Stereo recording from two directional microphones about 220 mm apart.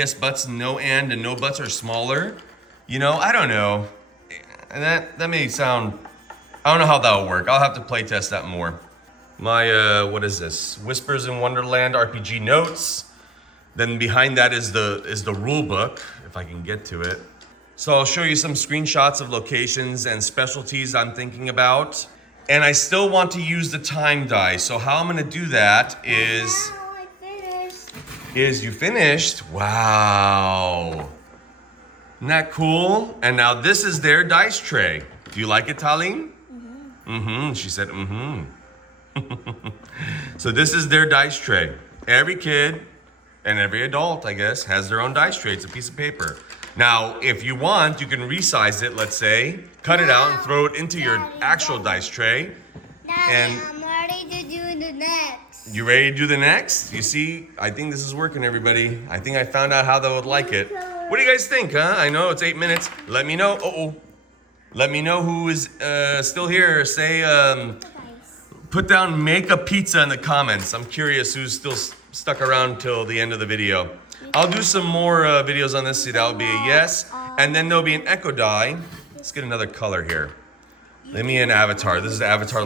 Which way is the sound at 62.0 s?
5° right (ahead or behind).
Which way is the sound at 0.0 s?
Centre (ahead or behind).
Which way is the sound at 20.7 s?
10° right (ahead or behind).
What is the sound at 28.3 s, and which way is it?
A man's voice, 10° left (ahead or behind).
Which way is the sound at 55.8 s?
5° right (ahead or behind).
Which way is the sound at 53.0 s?
40° left (ahead or behind).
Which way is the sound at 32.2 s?
5° right (ahead or behind).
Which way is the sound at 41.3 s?
5° right (ahead or behind).